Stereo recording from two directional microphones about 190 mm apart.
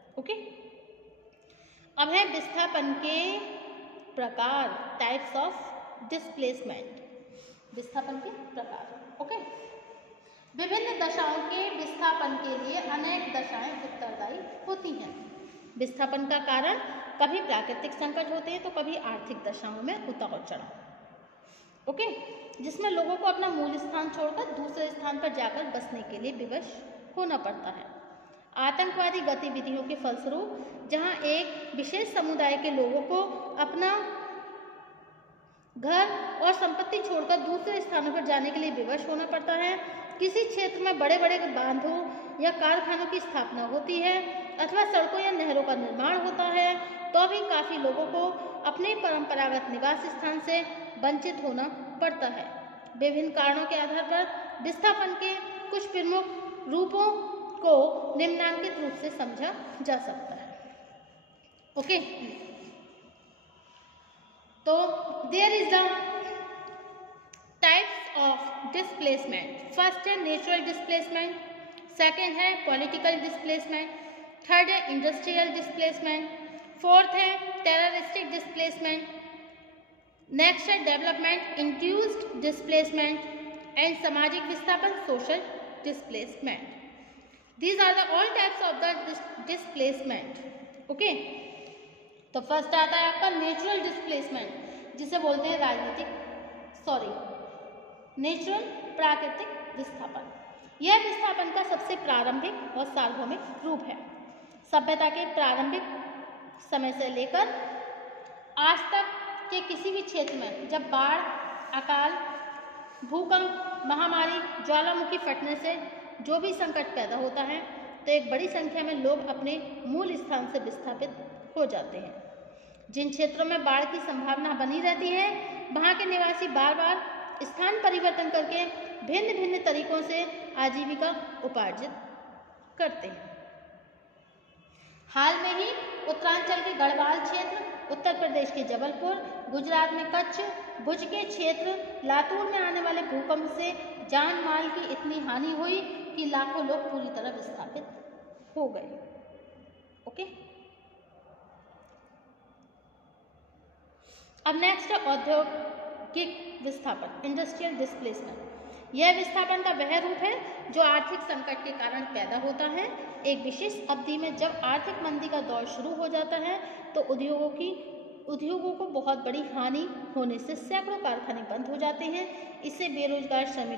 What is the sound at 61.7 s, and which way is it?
A woman's voice, 50° right (ahead or behind).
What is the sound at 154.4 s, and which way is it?
A woman's voice, 35° right (ahead or behind).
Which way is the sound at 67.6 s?
50° right (ahead or behind).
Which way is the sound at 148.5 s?
35° right (ahead or behind).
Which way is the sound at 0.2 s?
35° right (ahead or behind).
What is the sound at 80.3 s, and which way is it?
A woman's voice, 50° right (ahead or behind).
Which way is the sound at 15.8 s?
45° right (ahead or behind).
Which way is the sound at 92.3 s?
30° right (ahead or behind).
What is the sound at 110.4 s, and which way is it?
A woman's voice, 30° right (ahead or behind).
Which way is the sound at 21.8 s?
35° right (ahead or behind).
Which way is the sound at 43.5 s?
40° right (ahead or behind).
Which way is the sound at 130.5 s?
40° right (ahead or behind).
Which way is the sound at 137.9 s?
35° right (ahead or behind).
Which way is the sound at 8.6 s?
25° right (ahead or behind).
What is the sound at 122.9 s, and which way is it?
A woman's voice, 40° right (ahead or behind).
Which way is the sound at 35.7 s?
45° right (ahead or behind).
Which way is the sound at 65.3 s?
45° right (ahead or behind).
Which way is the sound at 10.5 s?
20° right (ahead or behind).